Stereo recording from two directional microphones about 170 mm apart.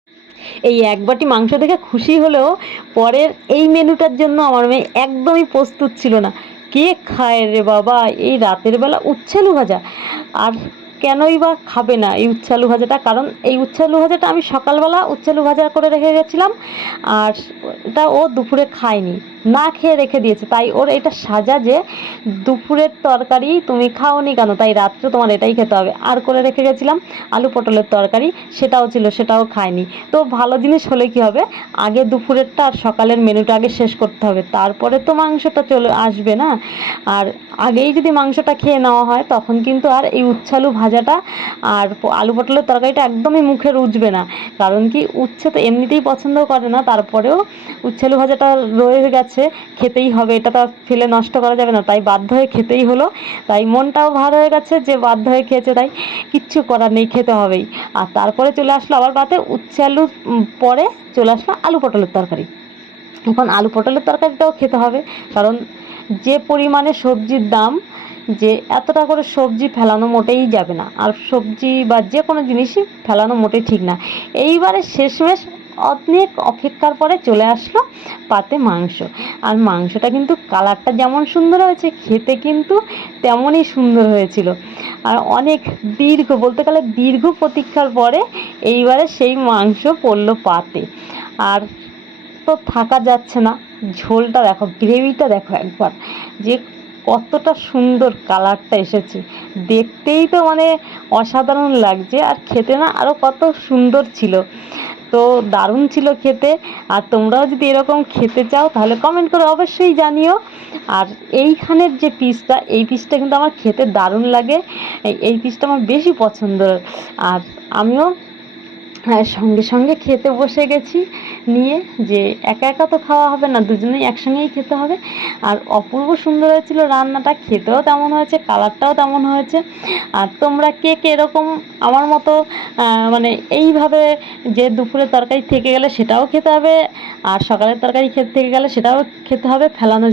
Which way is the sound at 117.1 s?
20° right (ahead or behind).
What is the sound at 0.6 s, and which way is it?
A woman's voice, 35° right (ahead or behind).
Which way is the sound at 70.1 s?
20° right (ahead or behind).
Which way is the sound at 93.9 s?
15° right (ahead or behind).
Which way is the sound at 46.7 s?
25° right (ahead or behind).